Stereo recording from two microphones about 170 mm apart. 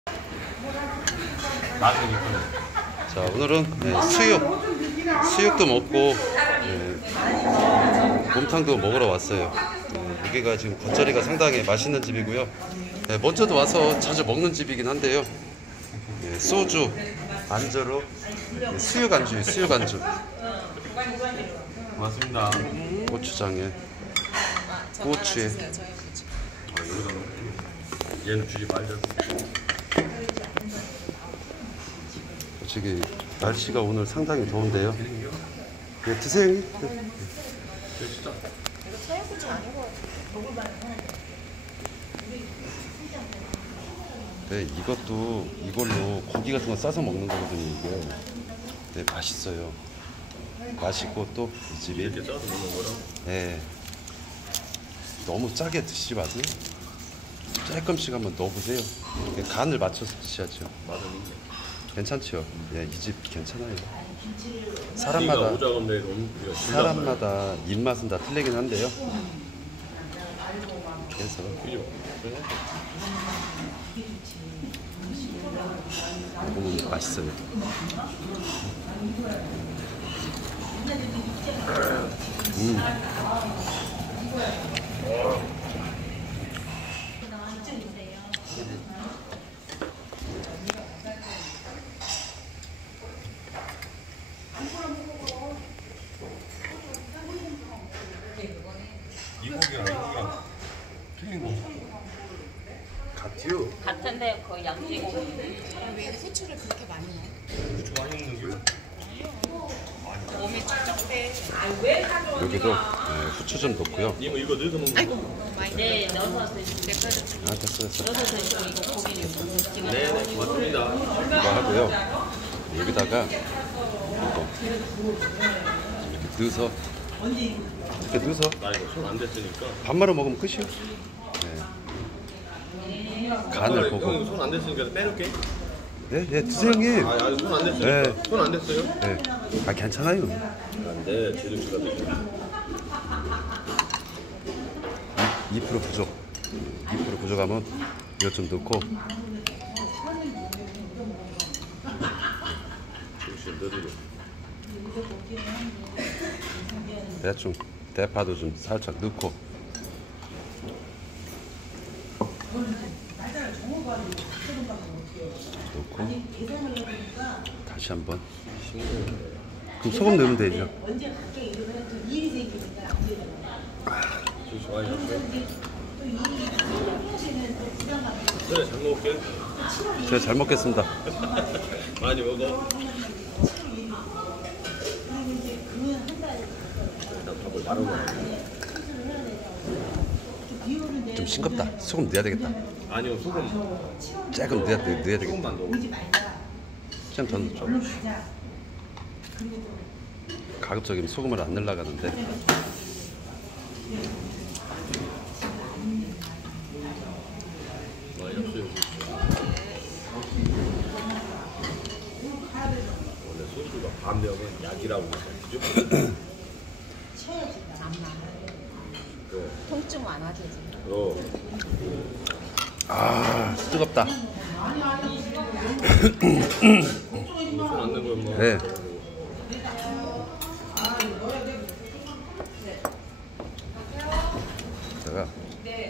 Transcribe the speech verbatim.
자, 오늘은 네, 수육 수육도 먹고 네, 곰탕도 먹으러 왔어요. 네, 여기가 지금 겉절이가 상당히 맛있는 집이고요. 네, 먼저도 와서 자주 먹는 집이긴 한데요. 네, 소주 안주로 네, 수육 안주, 수육 안주. 고맙습니다. 고추장에 고추에. 얘는 주지 말자. 저기 날씨가 오늘 상당히 더운데요. 네, 드세요. 네. 네. 이거 청양고추 아니고 네, 이것도 이걸로 고기 같은 거 싸서 먹는 거거든요. 이게 네, 맛있어요. 맛있고 또 이 집이 이렇게 짜서 먹는 거랑 네, 너무 짜게 드시지 마세요. 조금씩 한번 넣어보세요. 간을 맞춰서 드셔야죠. 괜찮죠? 예, 이 집 괜찮아요. 사람마다 사람마다 입맛은 다 틀리긴 한데요. 그래서 먹으면 맛있어요. 음. 이 고기랑 이 고기랑 틀린 거 같아요. 같은데 그 양지 왜 후추를 그렇게 많이 넣어? 후추 많이 넣는 거요? 몸이 축적돼. 여기도 네, 후추 좀 넣고요. 이거 이거 넣어서 먹는 거. 아이고 많이. 네, 넣어서 드시고. 아, 됐어 됐어. 넣어서 드시고 이거 고기 좀. 네, 네, 고맙습니다. 이거 하고요. 여기다가 이거 이렇게 넣어서 이렇게 넣어서. 나 이거 손 안 됐으니까. 밥 말아 먹으면 끝이요. 네. 간을 보고. 형 손 안 됐으니까 빼놓게. 네, 네, 드세요 형님. 아, 손 안 됐어요. 네. 손 안 됐어요? 네. 아, 괜찮아요. 안 돼, 제주씨가 됐어. 이 퍼센트 부족. 이 퍼센트 부족하면 이거 좀 넣고. 제주씨 넣어드려. 대충 대파도 좀 살짝 넣고. 넣고 다시 한번. 그럼 소금 넣으면 되죠. 그래, 잘 먹을게. 제가 잘 먹겠습니다. 많이 먹어. 좀 싱겁다. 소금 넣어야 되겠다. 아니요, 소금 조금 넣어야, 넣어야 되겠다. 소금만 넣어. 좀 더 넣죠. 가급적이면 소금을 안 넣으려고 하는데. 원래 소주가 밤되면 약이라고 그러죠. 통증 완화되지. 어. 아, 뜨겁다. 네. 제가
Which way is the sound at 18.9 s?
10° left (ahead or behind).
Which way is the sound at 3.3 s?
5° left (ahead or behind).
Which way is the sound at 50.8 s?
Centre (ahead or behind).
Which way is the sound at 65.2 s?
15° left (ahead or behind).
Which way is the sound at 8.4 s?
10° left (ahead or behind).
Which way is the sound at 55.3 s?
Centre (ahead or behind).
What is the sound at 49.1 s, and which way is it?
Speech, 5° right (ahead or behind).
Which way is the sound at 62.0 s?
5° left (ahead or behind).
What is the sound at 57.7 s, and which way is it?
Speech, centre (ahead or behind).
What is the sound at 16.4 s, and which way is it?
Speech, 5° left (ahead or behind).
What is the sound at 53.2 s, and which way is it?
Speech, centre (ahead or behind).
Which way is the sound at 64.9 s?
Centre (ahead or behind).